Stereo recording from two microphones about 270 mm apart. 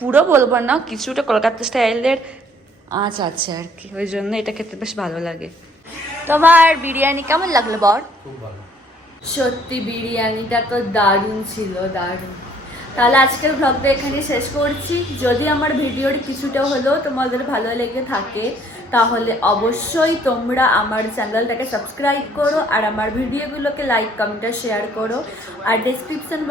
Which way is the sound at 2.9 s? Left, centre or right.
Centre.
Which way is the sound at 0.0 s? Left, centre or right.
Centre.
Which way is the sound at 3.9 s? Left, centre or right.
Centre.